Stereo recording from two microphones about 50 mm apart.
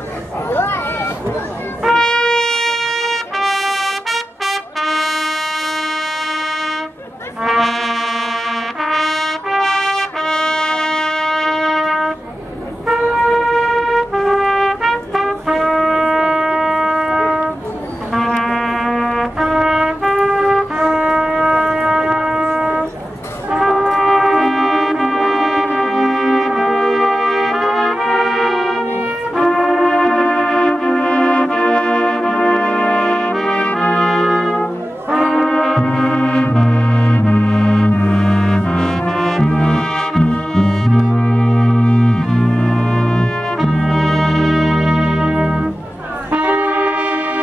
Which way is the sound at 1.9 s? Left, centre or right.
Centre.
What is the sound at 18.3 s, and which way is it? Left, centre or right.
Trumpet, centre.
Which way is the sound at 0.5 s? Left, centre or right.
Left.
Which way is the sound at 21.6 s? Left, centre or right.
Centre.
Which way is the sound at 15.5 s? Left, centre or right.
Centre.